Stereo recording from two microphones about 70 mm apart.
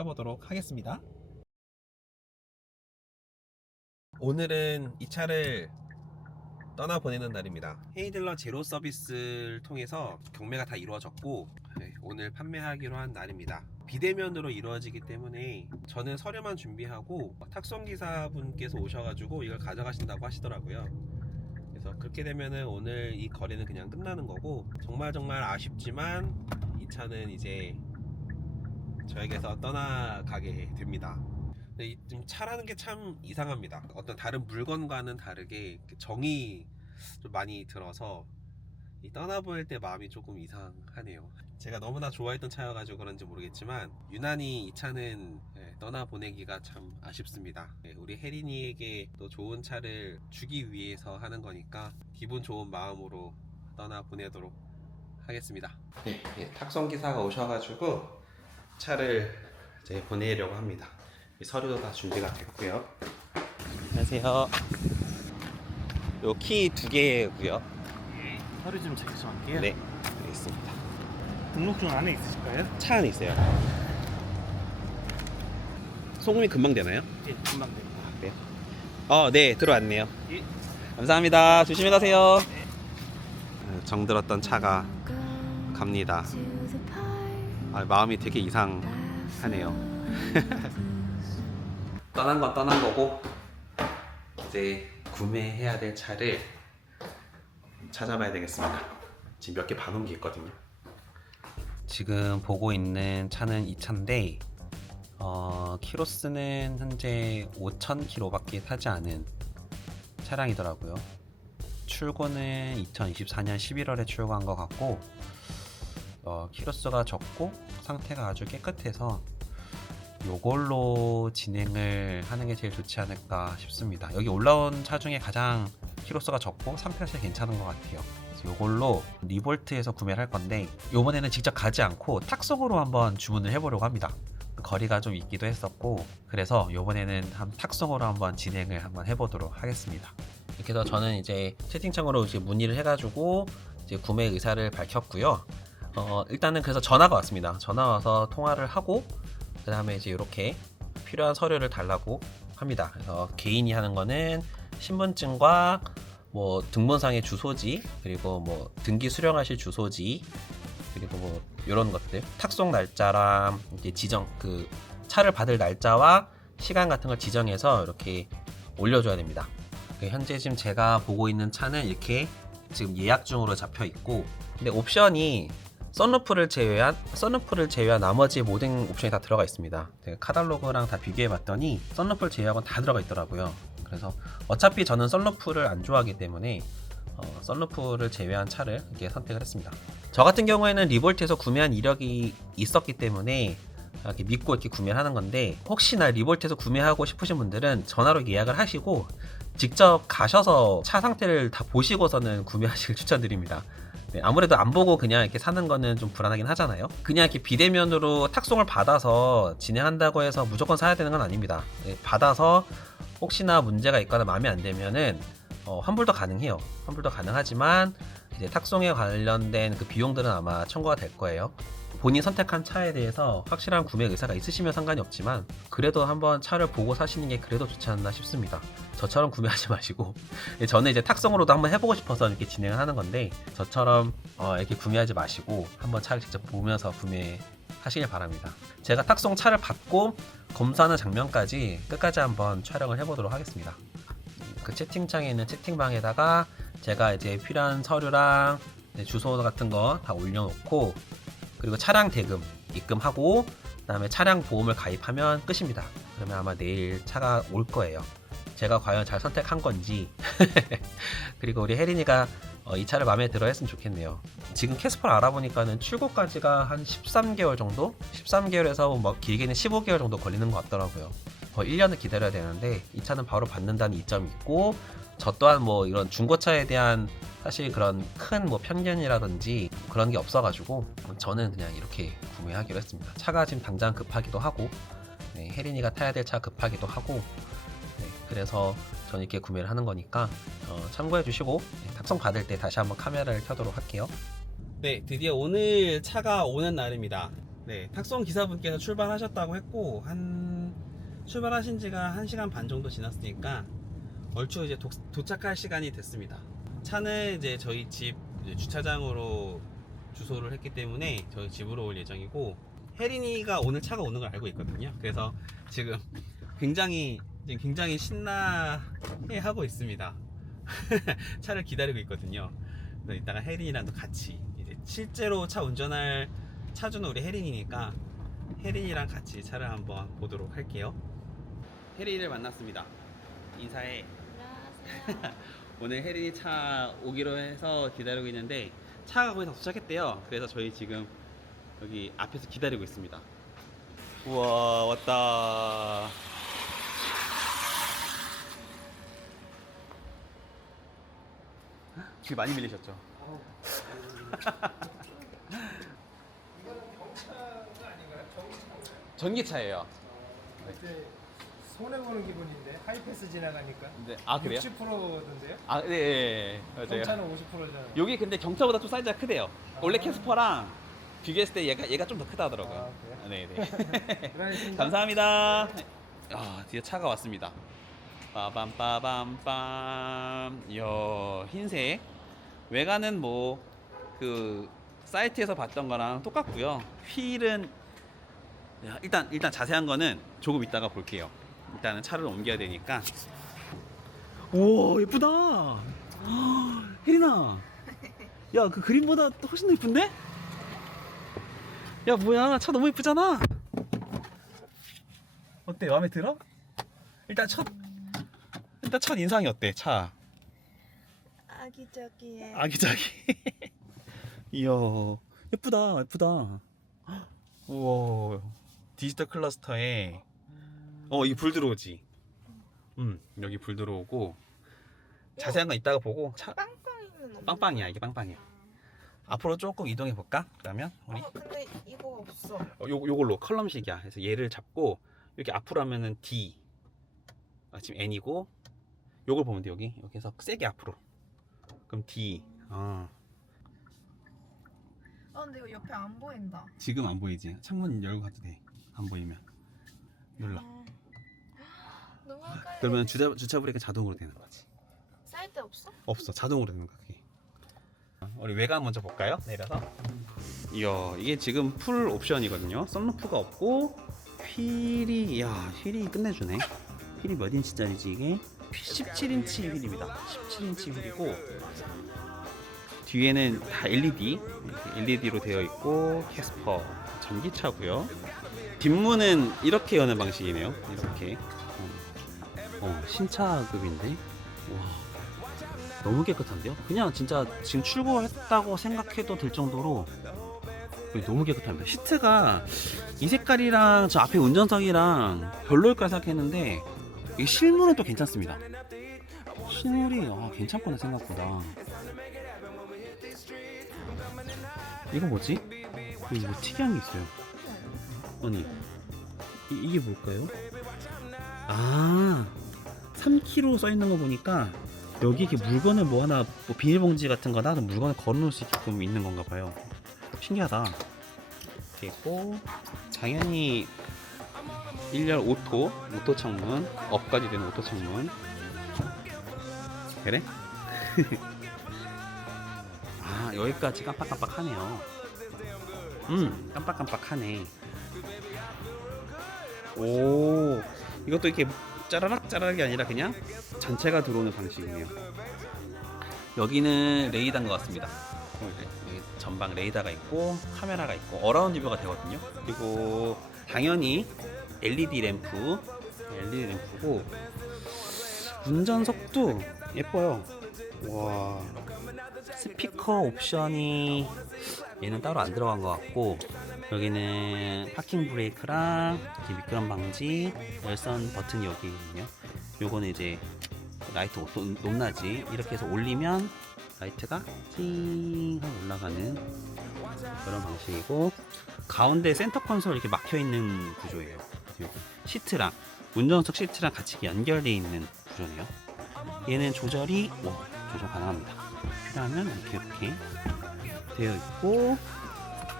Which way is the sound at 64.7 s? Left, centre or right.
Left.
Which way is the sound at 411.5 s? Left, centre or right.
Centre.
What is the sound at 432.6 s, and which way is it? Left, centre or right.
Speech, right.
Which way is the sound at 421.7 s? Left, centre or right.
Centre.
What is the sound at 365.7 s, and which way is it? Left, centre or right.
Mantra, centre.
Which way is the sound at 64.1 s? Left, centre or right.
Centre.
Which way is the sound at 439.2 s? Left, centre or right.
Centre.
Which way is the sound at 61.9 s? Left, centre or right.
Centre.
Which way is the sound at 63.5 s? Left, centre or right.
Left.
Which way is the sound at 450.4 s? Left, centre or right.
Right.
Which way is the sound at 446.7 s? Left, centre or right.
Right.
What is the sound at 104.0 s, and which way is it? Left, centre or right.
Music, centre.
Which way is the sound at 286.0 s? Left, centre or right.
Centre.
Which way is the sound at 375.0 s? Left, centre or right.
Right.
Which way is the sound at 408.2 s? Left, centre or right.
Centre.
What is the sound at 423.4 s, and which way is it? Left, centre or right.
Speech, centre.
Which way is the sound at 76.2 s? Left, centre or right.
Centre.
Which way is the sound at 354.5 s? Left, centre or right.
Right.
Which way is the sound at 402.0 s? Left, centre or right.
Centre.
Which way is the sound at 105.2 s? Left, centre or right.
Centre.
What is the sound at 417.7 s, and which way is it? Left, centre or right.
Speech, centre.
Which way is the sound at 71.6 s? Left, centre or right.
Right.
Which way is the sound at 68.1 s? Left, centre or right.
Centre.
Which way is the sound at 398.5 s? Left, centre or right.
Left.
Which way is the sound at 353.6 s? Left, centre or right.
Right.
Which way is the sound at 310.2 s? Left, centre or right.
Centre.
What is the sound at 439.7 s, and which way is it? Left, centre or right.
Speech, right.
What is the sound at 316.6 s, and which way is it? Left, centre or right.
Speech, centre.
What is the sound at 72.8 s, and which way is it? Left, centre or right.
Speech, centre.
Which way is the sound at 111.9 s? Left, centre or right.
Centre.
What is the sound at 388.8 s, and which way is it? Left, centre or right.
Speech, centre.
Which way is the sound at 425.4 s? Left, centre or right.
Centre.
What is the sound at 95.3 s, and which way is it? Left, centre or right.
Speech, centre.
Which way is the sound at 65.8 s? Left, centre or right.
Centre.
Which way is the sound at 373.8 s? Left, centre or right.
Centre.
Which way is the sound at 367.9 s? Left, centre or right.
Centre.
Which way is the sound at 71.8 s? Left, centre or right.
Right.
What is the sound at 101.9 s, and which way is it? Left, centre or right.
Speech, centre.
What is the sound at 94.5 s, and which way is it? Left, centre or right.
Speech, centre.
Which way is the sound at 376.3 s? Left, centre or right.
Centre.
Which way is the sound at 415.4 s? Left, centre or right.
Right.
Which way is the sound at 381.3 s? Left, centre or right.
Centre.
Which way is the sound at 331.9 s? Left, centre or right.
Centre.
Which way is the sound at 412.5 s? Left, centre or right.
Centre.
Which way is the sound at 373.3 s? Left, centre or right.
Centre.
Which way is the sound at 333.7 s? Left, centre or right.
Centre.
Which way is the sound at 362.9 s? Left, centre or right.
Right.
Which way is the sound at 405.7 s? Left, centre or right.
Right.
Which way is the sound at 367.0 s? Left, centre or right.
Right.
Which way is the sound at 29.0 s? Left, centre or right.
Centre.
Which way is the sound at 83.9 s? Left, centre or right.
Centre.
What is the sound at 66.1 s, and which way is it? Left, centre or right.
Speech, centre.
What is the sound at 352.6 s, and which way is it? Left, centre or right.
A man's voice, right.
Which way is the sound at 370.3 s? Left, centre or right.
Centre.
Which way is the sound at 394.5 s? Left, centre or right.
Left.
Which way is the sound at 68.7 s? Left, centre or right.
Left.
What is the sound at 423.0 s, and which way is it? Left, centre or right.
Speech, centre.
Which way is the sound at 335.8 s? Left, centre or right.
Left.